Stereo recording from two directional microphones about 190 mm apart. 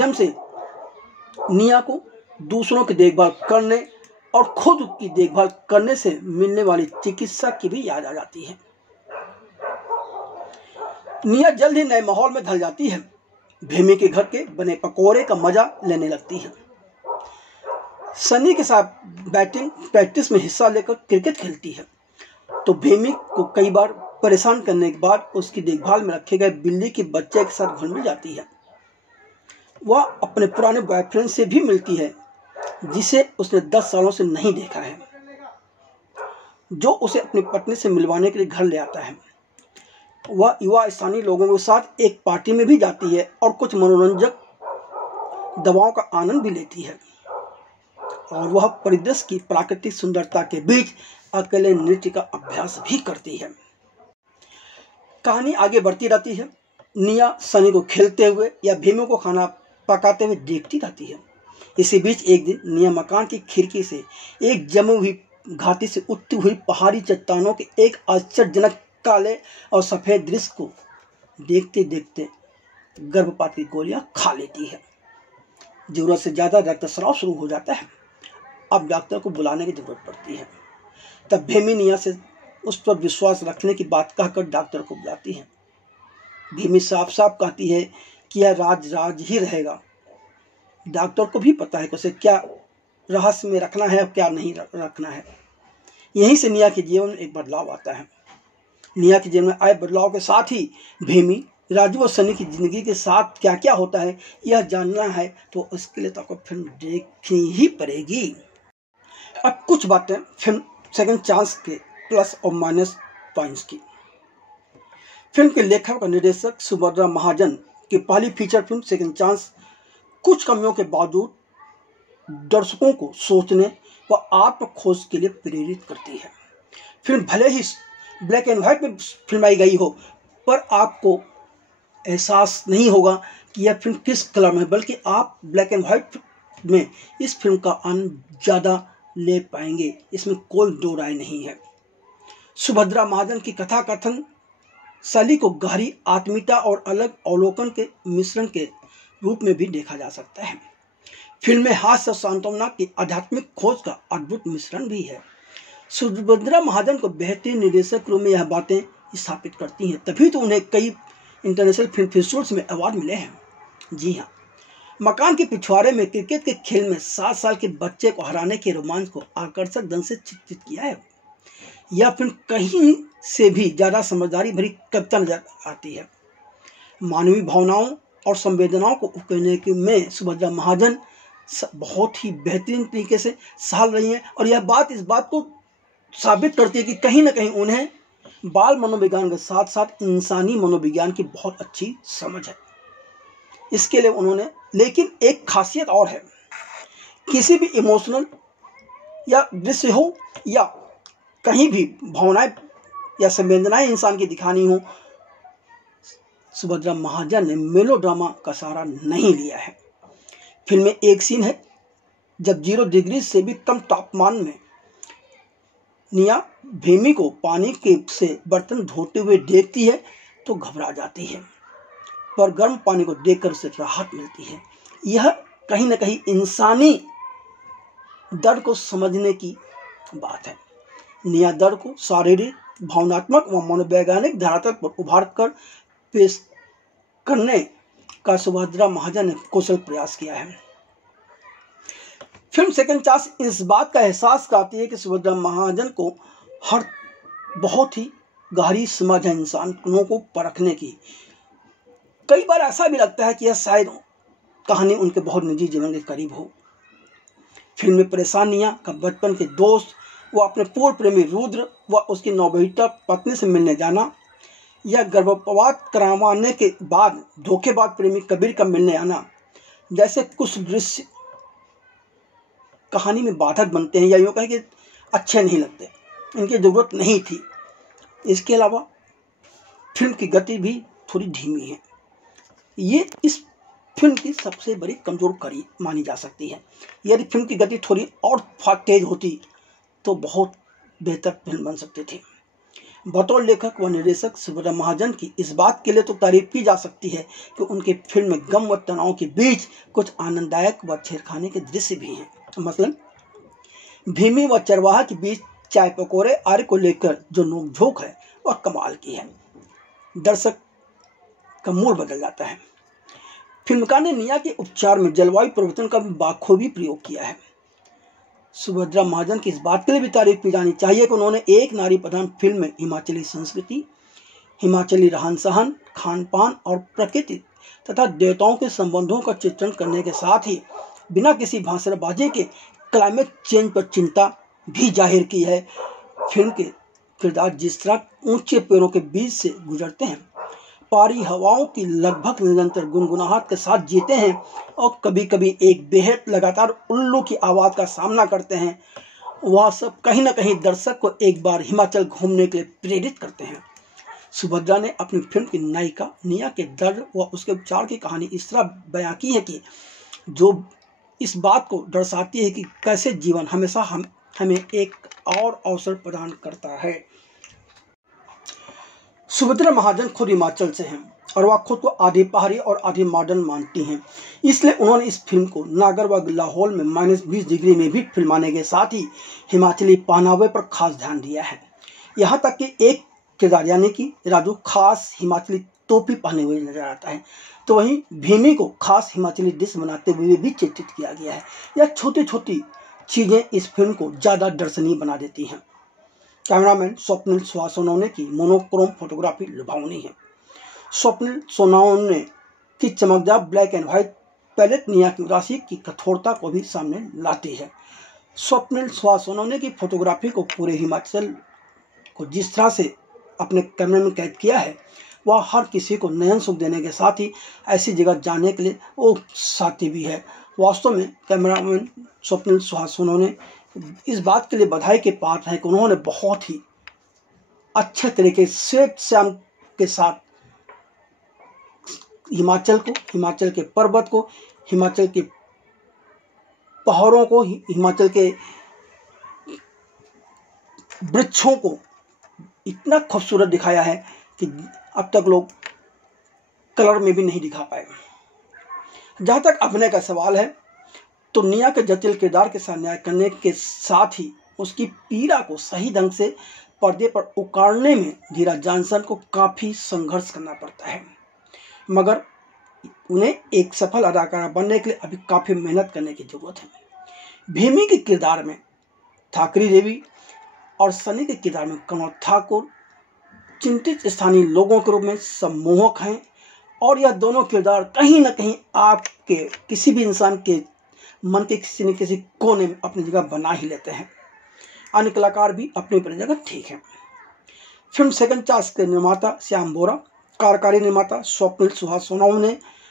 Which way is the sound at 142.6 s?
30° right (ahead or behind).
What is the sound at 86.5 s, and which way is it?
Speech, 30° right (ahead or behind).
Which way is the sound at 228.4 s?
30° right (ahead or behind).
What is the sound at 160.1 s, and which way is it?
Speech, 30° right (ahead or behind).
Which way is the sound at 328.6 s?
25° right (ahead or behind).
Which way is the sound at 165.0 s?
35° right (ahead or behind).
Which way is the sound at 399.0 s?
25° right (ahead or behind).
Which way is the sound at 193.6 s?
25° right (ahead or behind).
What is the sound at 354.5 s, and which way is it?
Speech, 30° right (ahead or behind).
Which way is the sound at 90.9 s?
30° right (ahead or behind).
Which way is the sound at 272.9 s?
30° right (ahead or behind).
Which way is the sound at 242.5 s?
30° right (ahead or behind).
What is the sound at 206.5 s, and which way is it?
Speech, 30° right (ahead or behind).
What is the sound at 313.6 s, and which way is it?
Speech, 30° right (ahead or behind).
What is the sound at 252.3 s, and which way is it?
Speech, 30° right (ahead or behind).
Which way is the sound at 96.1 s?
30° right (ahead or behind).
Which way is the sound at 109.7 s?
25° right (ahead or behind).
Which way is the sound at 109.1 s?
30° right (ahead or behind).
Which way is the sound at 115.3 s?
30° right (ahead or behind).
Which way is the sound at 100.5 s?
25° right (ahead or behind).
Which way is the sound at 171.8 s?
30° right (ahead or behind).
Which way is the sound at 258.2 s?
30° right (ahead or behind).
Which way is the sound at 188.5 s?
25° right (ahead or behind).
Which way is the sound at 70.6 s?
25° right (ahead or behind).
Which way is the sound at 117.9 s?
25° right (ahead or behind).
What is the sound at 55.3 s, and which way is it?
Speech, 30° right (ahead or behind).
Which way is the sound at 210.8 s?
30° right (ahead or behind).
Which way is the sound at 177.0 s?
35° right (ahead or behind).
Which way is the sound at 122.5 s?
25° right (ahead or behind).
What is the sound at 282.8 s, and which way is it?
Speech, 30° right (ahead or behind).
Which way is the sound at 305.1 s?
25° right (ahead or behind).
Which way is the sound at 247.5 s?
25° right (ahead or behind).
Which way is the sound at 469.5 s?
25° right (ahead or behind).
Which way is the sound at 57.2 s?
40° right (ahead or behind).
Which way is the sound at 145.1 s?
30° right (ahead or behind).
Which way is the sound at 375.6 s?
20° right (ahead or behind).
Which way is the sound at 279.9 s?
30° right (ahead or behind).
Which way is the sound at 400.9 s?
20° right (ahead or behind).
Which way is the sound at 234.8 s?
30° right (ahead or behind).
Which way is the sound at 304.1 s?
25° right (ahead or behind).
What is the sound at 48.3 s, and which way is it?
Speech, 40° right (ahead or behind).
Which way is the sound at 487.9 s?
25° right (ahead or behind).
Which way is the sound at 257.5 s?
25° right (ahead or behind).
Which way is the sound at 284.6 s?
30° right (ahead or behind).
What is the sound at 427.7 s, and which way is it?
Speech, 25° right (ahead or behind).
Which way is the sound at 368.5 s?
20° right (ahead or behind).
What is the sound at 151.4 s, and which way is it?
Speech, 35° right (ahead or behind).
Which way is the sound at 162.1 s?
35° right (ahead or behind).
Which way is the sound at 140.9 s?
30° right (ahead or behind).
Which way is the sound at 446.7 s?
25° right (ahead or behind).